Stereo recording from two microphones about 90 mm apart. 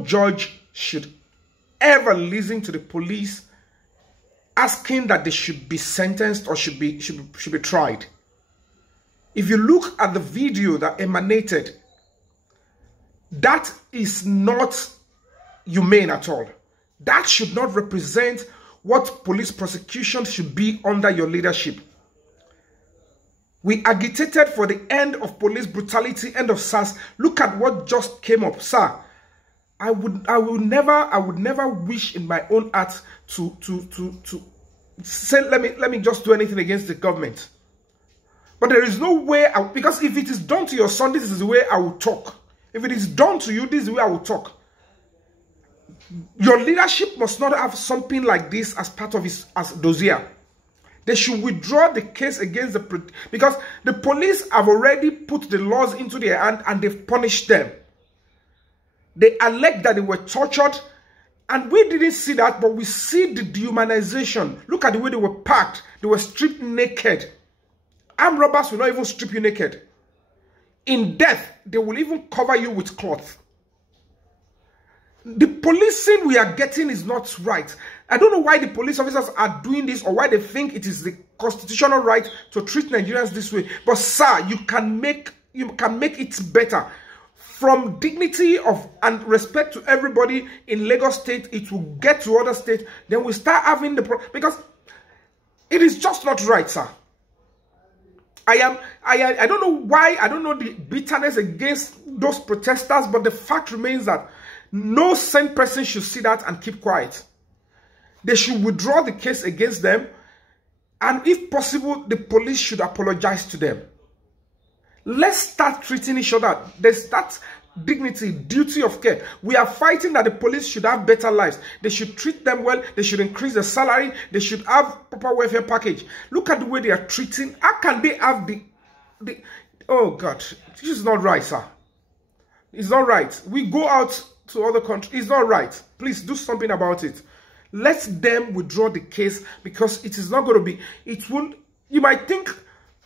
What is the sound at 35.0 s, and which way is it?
Speech, 10° left (ahead or behind).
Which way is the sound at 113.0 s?
15° left (ahead or behind).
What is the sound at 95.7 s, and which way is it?
A man's voice, 15° left (ahead or behind).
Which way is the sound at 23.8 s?
5° left (ahead or behind).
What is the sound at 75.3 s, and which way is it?
Speech, 5° left (ahead or behind).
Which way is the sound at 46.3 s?
5° left (ahead or behind).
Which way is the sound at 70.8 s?
15° left (ahead or behind).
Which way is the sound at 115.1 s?
25° left (ahead or behind).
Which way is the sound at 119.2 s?
15° left (ahead or behind).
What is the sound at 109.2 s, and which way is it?
A man's voice, 15° left (ahead or behind).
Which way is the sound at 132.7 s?
15° left (ahead or behind).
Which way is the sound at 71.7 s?
10° left (ahead or behind).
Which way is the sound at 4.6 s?
10° left (ahead or behind).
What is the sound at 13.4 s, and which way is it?
Speech, 5° left (ahead or behind).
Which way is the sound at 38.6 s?
15° left (ahead or behind).